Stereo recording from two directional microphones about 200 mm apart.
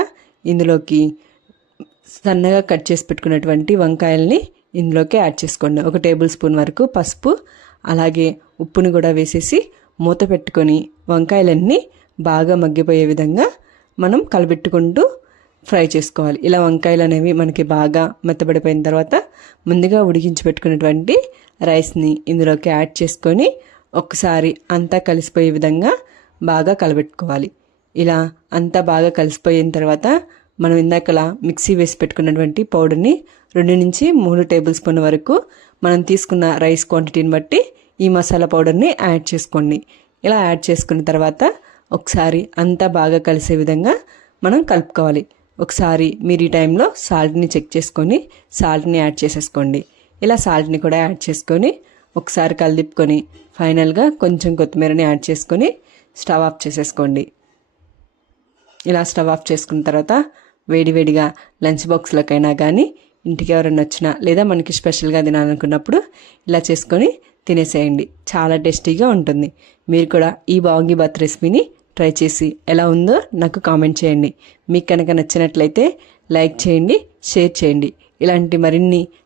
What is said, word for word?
ఇందులోకి సన్నగా కట్ చేసి పెట్టుకున్నటువంటి వంకాయల్ని ఇందులోకి యాడ్ చేసుకోండి. ఒక టేబుల్ స్పూన్ వరకు పసుపు అలాగే ఉప్పుని కూడా వేసేసి మూత పెట్టుకొని వంకాయలన్నీ బాగా మగ్గిపోయే విధంగా మనం కలబెట్టుకుంటూ ఫ్రై చేసుకోవాలి. ఇలా వంకాయలు అనేవి మనకి బాగా మెత్తబడిపోయిన తర్వాత ముందుగా ఉడికించి పెట్టుకున్నటువంటి రైస్ని ఇందులోకి యాడ్ చేసుకొని ఒకసారి అంతా కలిసిపోయే విధంగా బాగా కలబెట్టుకోవాలి. ఇలా అంతా బాగా కలిసిపోయిన తర్వాత మనం ఇందాకలా మిక్సీ వేసి పెట్టుకున్నటువంటి పౌడర్ని రెండు నుంచి మూడు టేబుల్ స్పూన్ వరకు మనం తీసుకున్న రైస్ క్వాంటిటీని బట్టి ఈ మసాలా పౌడర్ని యాడ్ చేసుకోండి. ఇలా యాడ్ చేసుకున్న తర్వాత ఒకసారి అంతా బాగా కలిసే విధంగా మనం కలుపుకోవాలి. ఒకసారి మీరు ఈ టైంలో సాల్ట్ని చెక్ చేసుకొని సాల్ట్ని యాడ్ చేసేసుకోండి. ఇలా సాల్ట్ని కూడా యాడ్ చేసుకొని ఒకసారి కలిపుకొని ఫైనల్గా కొంచెం కొత్తిమీరని యాడ్ చేసుకొని స్టవ్ ఆఫ్ చేసేసుకోండి. ఇలా స్టవ్ ఆఫ్ చేసుకున్న తర్వాత వేడివేడిగా లంచ్ బాక్స్లోకైనా కానీ ఇంటికి ఎవరైనా వచ్చినా లేదా మనకి స్పెషల్గా తినాలనుకున్నప్పుడు ఇలా చేసుకొని తినేసేయండి. చాలా టేస్టీగా ఉంటుంది. మీరు కూడా ఈ వాంగీ బాత్ రెసిపీని ట్రై చేసి ఎలా ఉందో నాకు కామెంట్ చేయండి. మీకు కనుక నచ్చినట్లయితే లైక్ చేయండి, షేర్ చేయండి. ఇలాంటి మరిన్ని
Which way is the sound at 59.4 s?
45° right (ahead or behind).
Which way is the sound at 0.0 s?
45° right (ahead or behind).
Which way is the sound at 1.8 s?
45° right (ahead or behind).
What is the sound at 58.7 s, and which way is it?
Speech, 45° right (ahead or behind).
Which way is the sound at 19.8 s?
45° right (ahead or behind).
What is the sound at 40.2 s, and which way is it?
Speech, 45° right (ahead or behind).